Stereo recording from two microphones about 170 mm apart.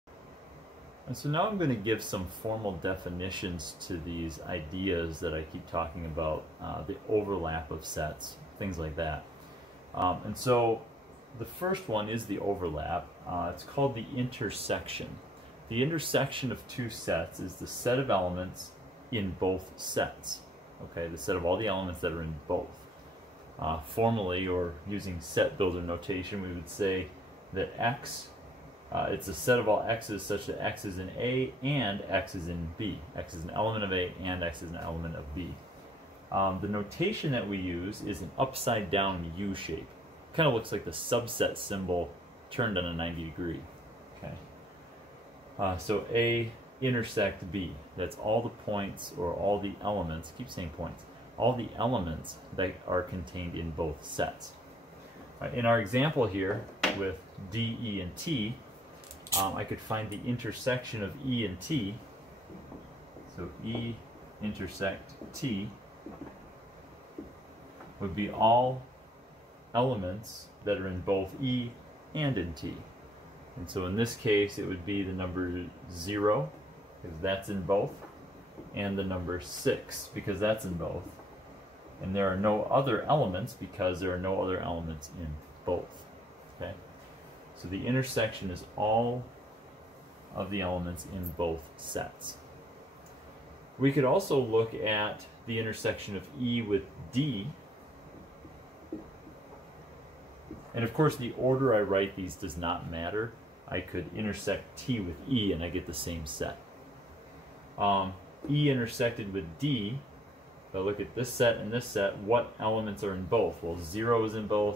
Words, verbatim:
And so now I'm going to give some formal definitions to these ideas that I keep talking about, uh, the overlap of sets, things like that. Um, and so the first one is the overlap. Uh, it's called the intersection. The intersection of two sets is the set of elements in both sets. Okay, the set of all the elements that are in both. Uh, formally, or using set builder notation, we would say that X, uh, it's a set of all X's such that X is in A and X is in B. X is an element of A and X is an element of B. Um, the notation that we use is an upside down U shape. Kind of looks like the subset symbol turned on a ninety degree. Okay. Uh, so A intersect B. That's all the points or all the elements, keep saying points, all the elements that are contained in both sets. Right, in our example here with D, E, and T, um, I could find the intersection of E and T. So E intersect T would be all elements that are in both E and in T. And so in this case it would be the number zero, because that's in both, and the number six, because that's in both. And there are no other elements because there are no other elements in both. Okay? So the intersection is all of the elements in both sets. We could also look at the intersection of E with D. And of course the order I write these does not matter. I could intersect T with E and I get the same set. Um, E intersected with D, if I look at this set and this set, what elements are in both? Well, zero is in both,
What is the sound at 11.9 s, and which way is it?
Speech, 30° right (ahead or behind).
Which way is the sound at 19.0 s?
25° right (ahead or behind).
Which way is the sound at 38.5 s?
35° right (ahead or behind).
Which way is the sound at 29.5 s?
25° right (ahead or behind).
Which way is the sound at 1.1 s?
25° right (ahead or behind).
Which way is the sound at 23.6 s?
30° right (ahead or behind).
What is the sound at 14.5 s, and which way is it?
Speech, 35° right (ahead or behind).